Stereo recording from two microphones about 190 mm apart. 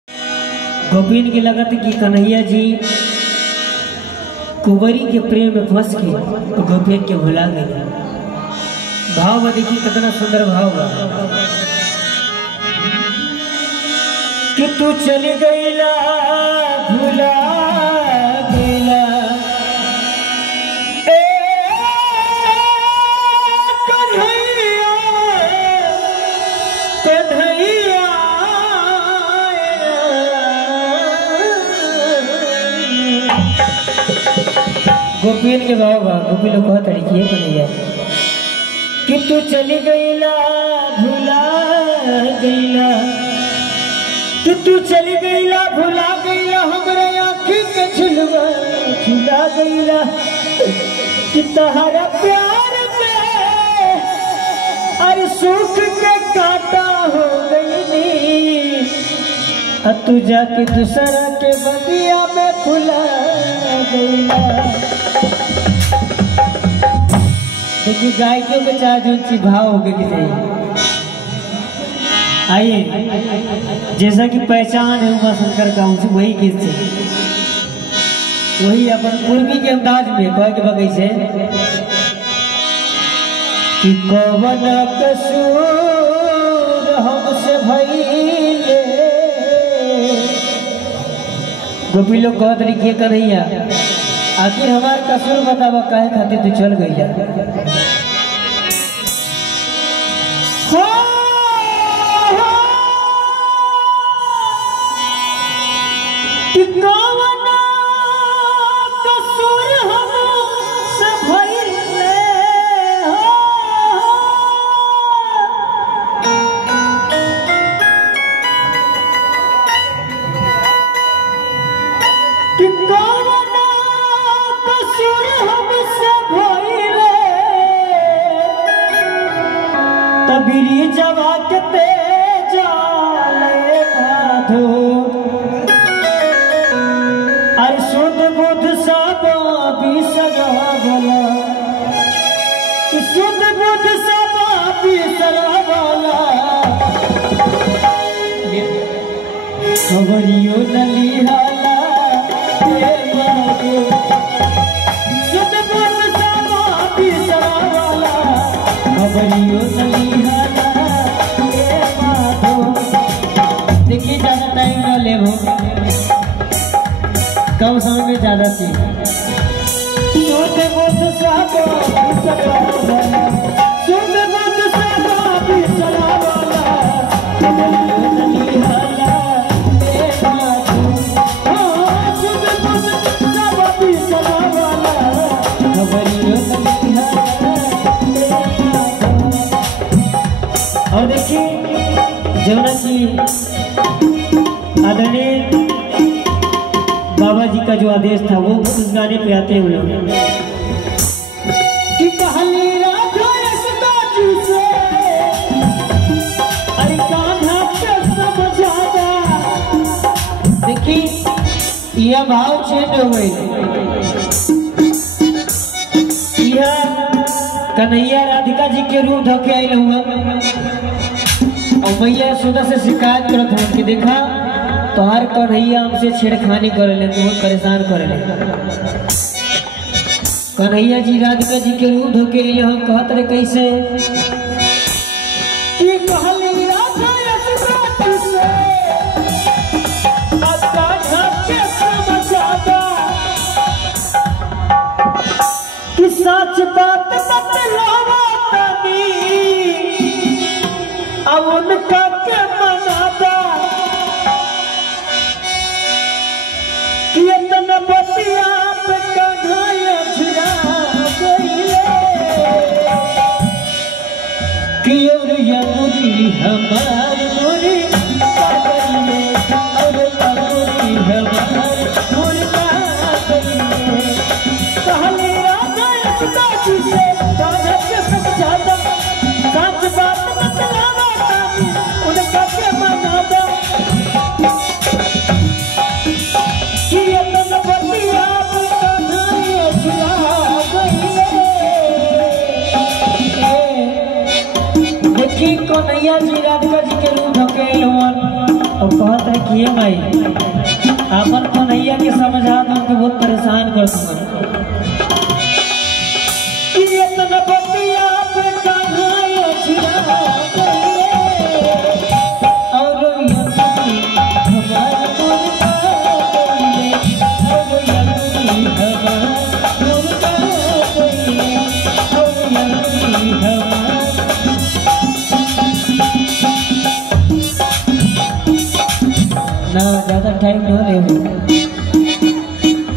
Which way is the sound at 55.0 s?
60° right (ahead or behind).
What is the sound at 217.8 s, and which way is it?
A man's voice, 60° right (ahead or behind).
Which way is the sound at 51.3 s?
60° right (ahead or behind).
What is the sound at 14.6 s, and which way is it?
Music, 60° right (ahead or behind).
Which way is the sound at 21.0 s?
65° right (ahead or behind).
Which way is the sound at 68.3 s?
55° right (ahead or behind).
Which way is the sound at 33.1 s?
55° right (ahead or behind).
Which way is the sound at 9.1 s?
60° right (ahead or behind).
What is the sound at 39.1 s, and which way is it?
Music, 65° right (ahead or behind).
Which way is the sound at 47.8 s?
60° right (ahead or behind).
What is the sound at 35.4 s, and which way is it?
Speech, 55° right (ahead or behind).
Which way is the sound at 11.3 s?
60° right (ahead or behind).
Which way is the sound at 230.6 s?
60° right (ahead or behind).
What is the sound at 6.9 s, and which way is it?
A man's voice, 60° right (ahead or behind).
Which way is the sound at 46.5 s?
65° right (ahead or behind).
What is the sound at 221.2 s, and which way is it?
A man's voice, 60° right (ahead or behind).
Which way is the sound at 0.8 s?
60° right (ahead or behind).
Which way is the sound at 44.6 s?
70° right (ahead or behind).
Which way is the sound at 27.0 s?
65° right (ahead or behind).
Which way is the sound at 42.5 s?
70° right (ahead or behind).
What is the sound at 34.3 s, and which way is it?
Music, 60° right (ahead or behind).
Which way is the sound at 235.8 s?
65° right (ahead or behind).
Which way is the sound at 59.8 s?
60° right (ahead or behind).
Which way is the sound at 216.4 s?
60° right (ahead or behind).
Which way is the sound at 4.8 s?
60° right (ahead or behind).